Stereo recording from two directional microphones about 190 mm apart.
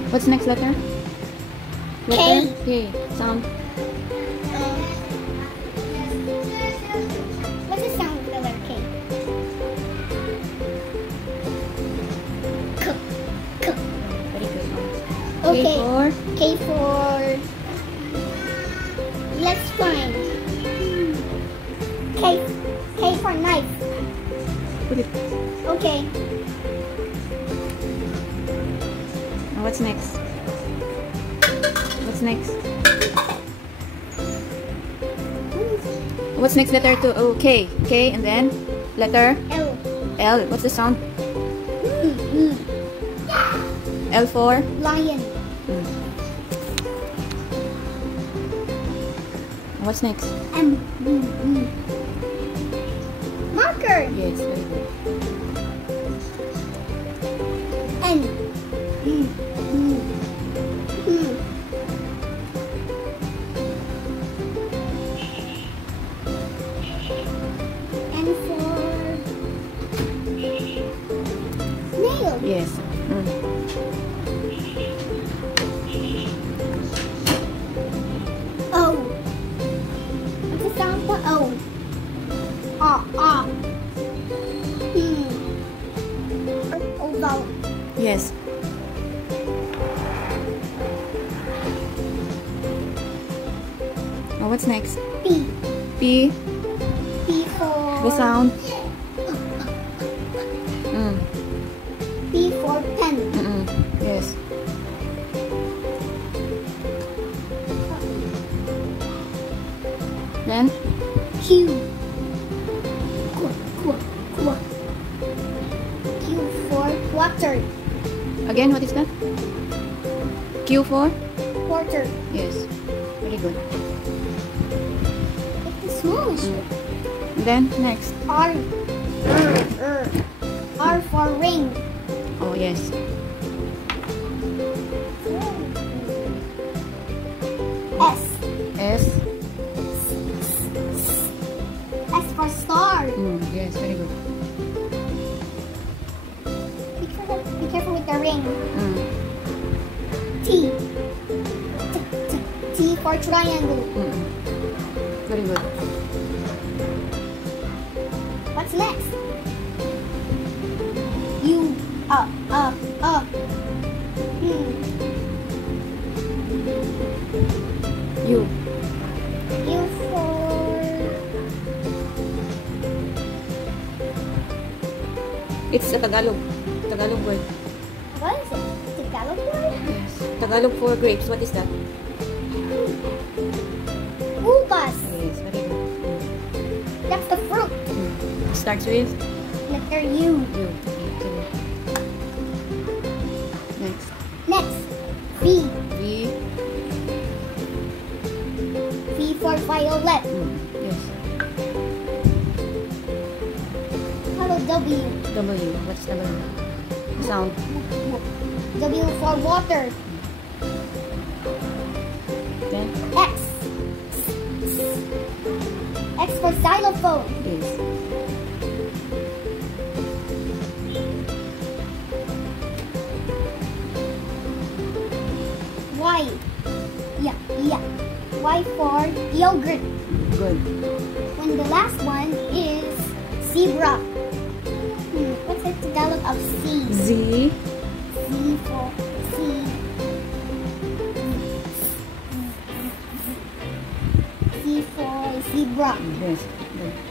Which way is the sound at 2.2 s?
25° left (ahead or behind).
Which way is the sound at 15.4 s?
15° left (ahead or behind).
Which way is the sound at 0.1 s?
20° left (ahead or behind).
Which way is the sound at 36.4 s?
20° left (ahead or behind).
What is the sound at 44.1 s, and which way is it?
Speech, 15° left (ahead or behind).